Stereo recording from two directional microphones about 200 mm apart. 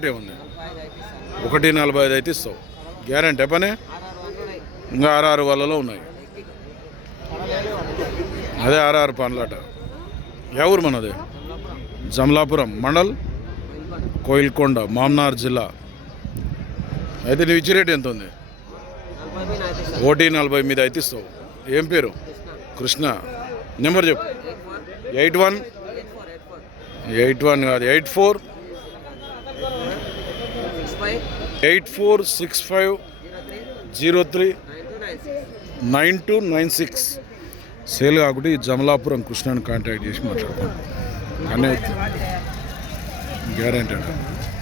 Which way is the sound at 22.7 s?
5° right (ahead or behind).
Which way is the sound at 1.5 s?
Centre (ahead or behind).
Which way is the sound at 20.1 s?
Centre (ahead or behind).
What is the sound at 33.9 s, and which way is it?
Speech, 15° left (ahead or behind).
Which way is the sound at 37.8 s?
Centre (ahead or behind).